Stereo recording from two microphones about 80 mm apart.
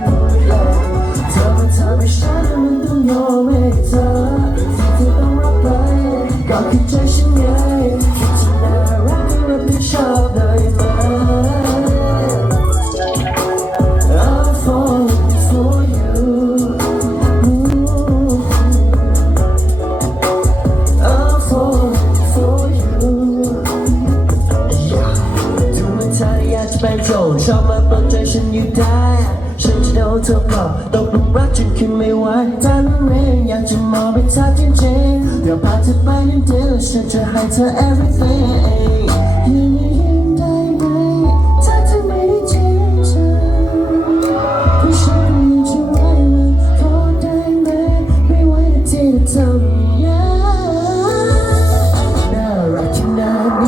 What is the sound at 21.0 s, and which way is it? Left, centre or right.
Music, left.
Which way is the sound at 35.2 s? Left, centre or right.
Left.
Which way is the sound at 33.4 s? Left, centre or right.
Left.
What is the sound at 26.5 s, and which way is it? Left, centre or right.
Music, centre.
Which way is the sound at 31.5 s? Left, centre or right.
Centre.